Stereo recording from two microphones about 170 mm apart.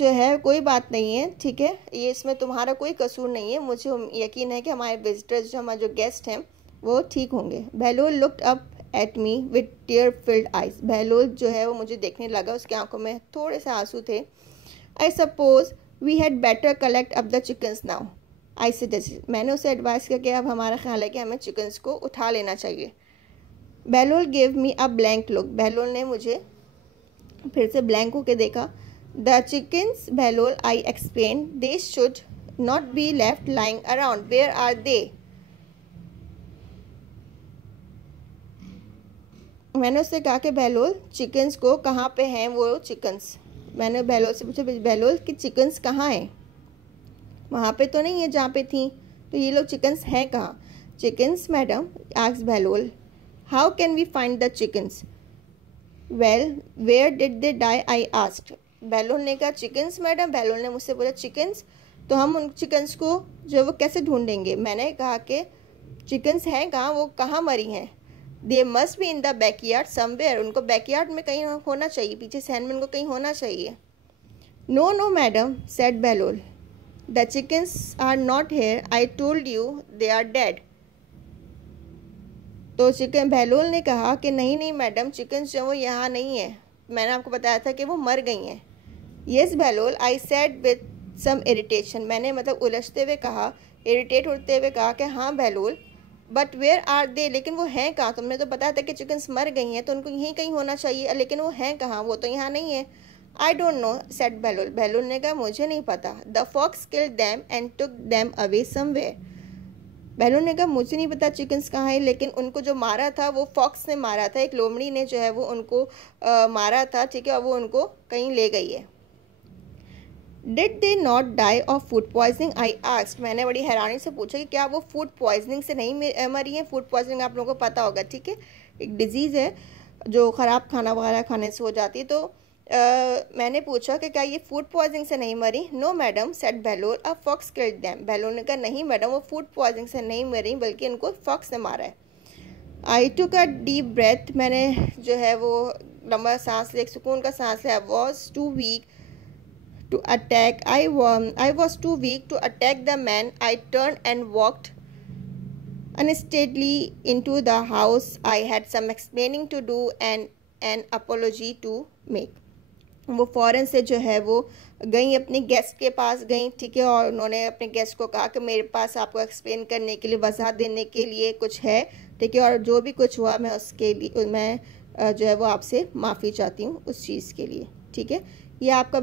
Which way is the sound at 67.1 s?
35° right (ahead or behind).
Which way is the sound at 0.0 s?
30° right (ahead or behind).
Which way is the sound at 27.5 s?
30° right (ahead or behind).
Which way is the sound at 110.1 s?
35° right (ahead or behind).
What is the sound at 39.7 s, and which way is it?
A woman's voice, 30° right (ahead or behind).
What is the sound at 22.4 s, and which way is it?
A woman's voice, 35° right (ahead or behind).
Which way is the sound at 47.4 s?
30° right (ahead or behind).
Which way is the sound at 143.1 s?
35° right (ahead or behind).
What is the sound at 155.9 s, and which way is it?
A woman's voice, 40° right (ahead or behind).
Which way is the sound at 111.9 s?
35° right (ahead or behind).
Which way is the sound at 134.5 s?
35° right (ahead or behind).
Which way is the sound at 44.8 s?
30° right (ahead or behind).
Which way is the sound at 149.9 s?
40° right (ahead or behind).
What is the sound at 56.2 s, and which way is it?
A woman's voice, 35° right (ahead or behind).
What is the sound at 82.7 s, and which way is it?
A woman's voice, 30° right (ahead or behind).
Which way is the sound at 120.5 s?
35° right (ahead or behind).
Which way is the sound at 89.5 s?
35° right (ahead or behind).